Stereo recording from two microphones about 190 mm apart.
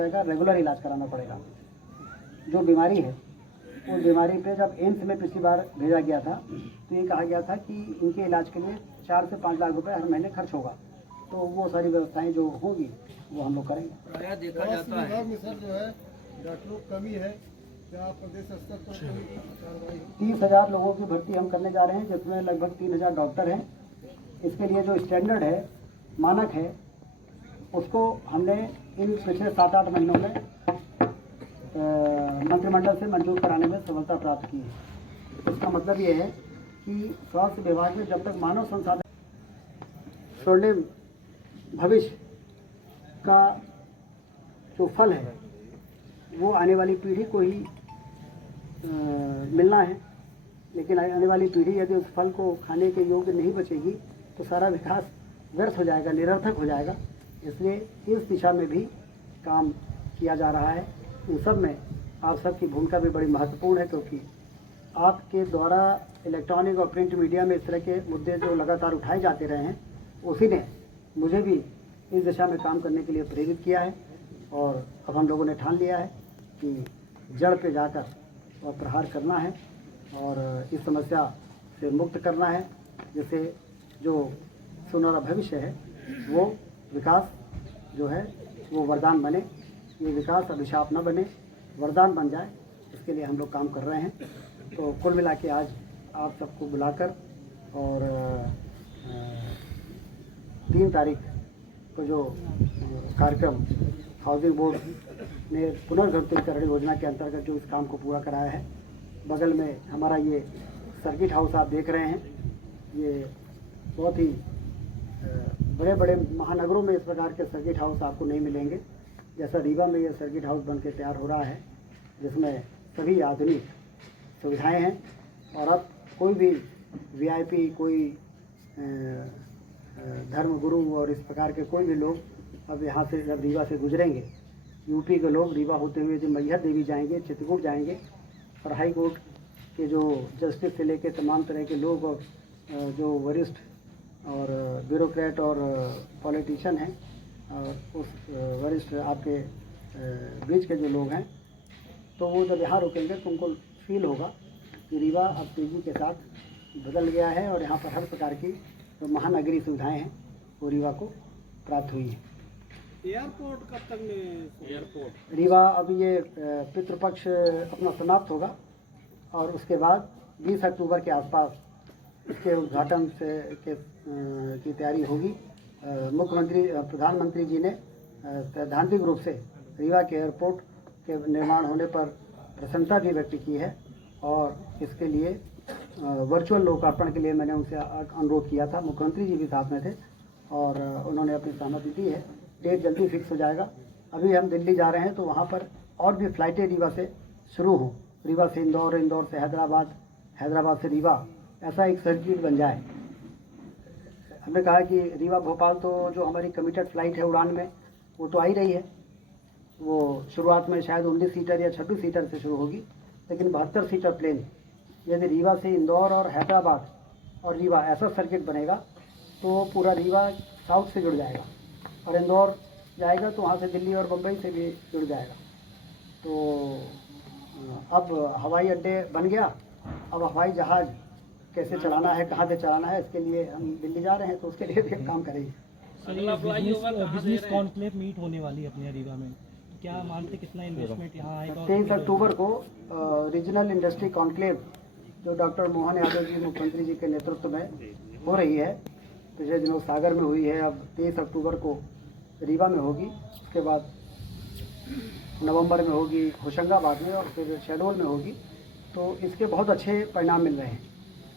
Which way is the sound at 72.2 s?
35° left (ahead or behind).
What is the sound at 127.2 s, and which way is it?
Speech, 50° left (ahead or behind).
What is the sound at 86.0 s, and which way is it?
Speech, 75° left (ahead or behind).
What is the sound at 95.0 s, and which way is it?
Speech, 45° left (ahead or behind).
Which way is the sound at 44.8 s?
45° left (ahead or behind).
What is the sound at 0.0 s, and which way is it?
Speech, 40° left (ahead or behind).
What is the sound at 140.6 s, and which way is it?
Speech, 55° left (ahead or behind).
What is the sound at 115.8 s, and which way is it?
Speech, 45° left (ahead or behind).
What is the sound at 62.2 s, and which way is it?
Speech, 40° left (ahead or behind).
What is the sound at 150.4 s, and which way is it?
Speech, 45° left (ahead or behind).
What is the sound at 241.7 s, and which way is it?
Speech, 40° left (ahead or behind).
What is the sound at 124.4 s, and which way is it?
Speech, 50° left (ahead or behind).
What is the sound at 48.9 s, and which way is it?
Speech, 40° left (ahead or behind).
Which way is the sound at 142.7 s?
40° left (ahead or behind).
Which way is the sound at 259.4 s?
40° left (ahead or behind).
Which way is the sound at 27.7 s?
40° left (ahead or behind).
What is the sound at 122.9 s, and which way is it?
Speech, 45° left (ahead or behind).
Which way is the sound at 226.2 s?
35° left (ahead or behind).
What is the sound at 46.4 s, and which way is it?
Speech, 45° left (ahead or behind).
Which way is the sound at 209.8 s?
35° left (ahead or behind).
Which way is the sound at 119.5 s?
40° left (ahead or behind).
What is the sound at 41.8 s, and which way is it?
Speech, 45° left (ahead or behind).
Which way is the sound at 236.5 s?
30° left (ahead or behind).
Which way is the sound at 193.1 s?
40° left (ahead or behind).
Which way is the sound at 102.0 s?
45° left (ahead or behind).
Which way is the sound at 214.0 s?
45° left (ahead or behind).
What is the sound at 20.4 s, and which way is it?
Speech, 40° left (ahead or behind).